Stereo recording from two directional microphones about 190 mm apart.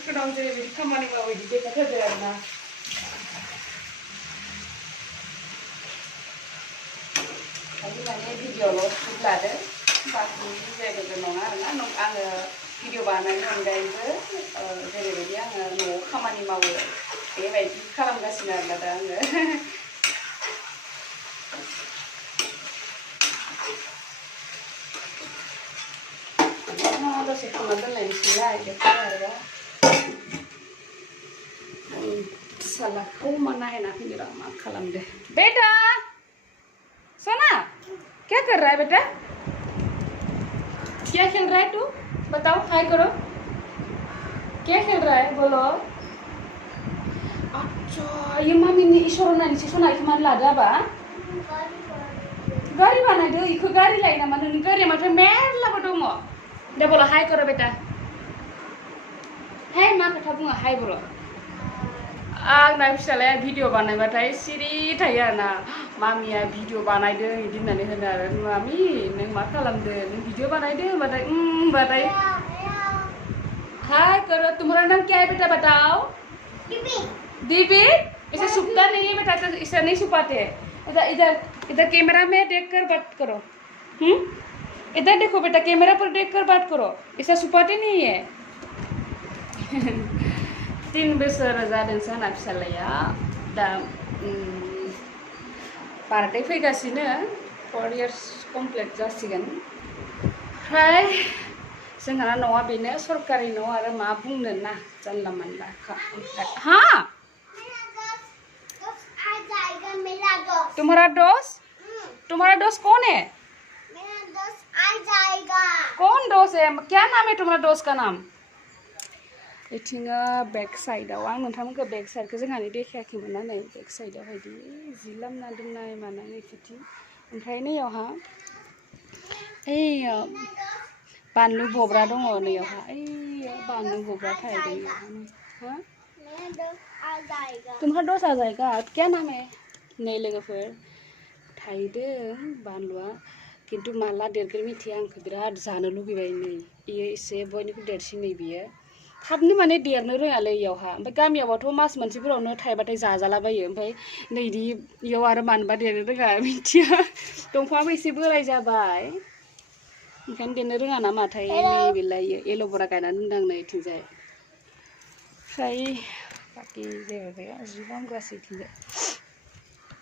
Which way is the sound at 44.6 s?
25° left (ahead or behind).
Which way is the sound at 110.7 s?
5° left (ahead or behind).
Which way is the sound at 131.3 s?
45° left (ahead or behind).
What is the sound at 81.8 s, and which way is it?
A woman's voice, 45° left (ahead or behind).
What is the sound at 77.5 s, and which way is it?
A woman's voice, 20° left (ahead or behind).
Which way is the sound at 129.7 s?
40° left (ahead or behind).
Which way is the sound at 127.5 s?
15° left (ahead or behind).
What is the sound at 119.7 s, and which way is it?
Speech, 15° left (ahead or behind).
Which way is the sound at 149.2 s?
35° left (ahead or behind).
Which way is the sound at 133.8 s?
60° left (ahead or behind).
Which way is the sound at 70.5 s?
10° left (ahead or behind).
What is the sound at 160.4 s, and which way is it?
A woman's voice, 30° left (ahead or behind).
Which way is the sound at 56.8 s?
40° left (ahead or behind).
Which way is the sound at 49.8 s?
20° left (ahead or behind).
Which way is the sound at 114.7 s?
15° left (ahead or behind).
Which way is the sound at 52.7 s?
15° left (ahead or behind).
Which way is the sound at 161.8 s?
45° left (ahead or behind).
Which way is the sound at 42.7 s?
25° left (ahead or behind).